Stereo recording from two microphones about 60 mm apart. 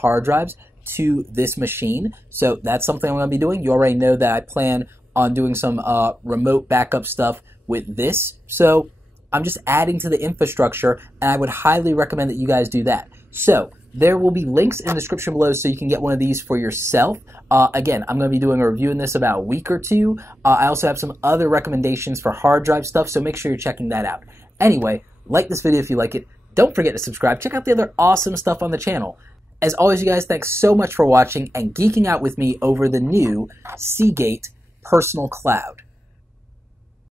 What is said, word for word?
hard drives to this machine. So that's something I'm going to be doing. You already know that I plan on doing some uh, remote backup stuff with this. So I'm just adding to the infrastructure, and I would highly recommend that you guys do that. So there will be links in the description below so you can get one of these for yourself. Uh, again, I'm going to be doing a review in this about a week or two. Uh, I also have some other recommendations for hard drive stuff, so make sure you're checking that out. Anyway, like this video if you like it. Don't forget to subscribe. Check out the other awesome stuff on the channel. As always, you guys, thanks so much for watching and geeking out with me over the new Seagate Personal Cloud.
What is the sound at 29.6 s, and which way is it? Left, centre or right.
Speech, right.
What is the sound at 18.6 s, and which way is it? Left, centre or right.
Speech, right.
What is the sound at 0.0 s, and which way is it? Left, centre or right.
Speech, right.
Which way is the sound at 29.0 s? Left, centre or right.
Right.